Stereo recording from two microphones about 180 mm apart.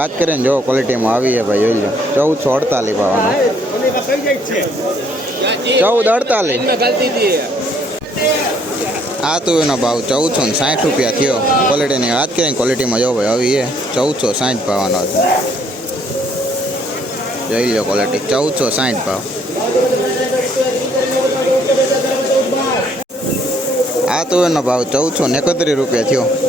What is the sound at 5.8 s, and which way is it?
Speech, 10° right (ahead or behind).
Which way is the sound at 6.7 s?
60° right (ahead or behind).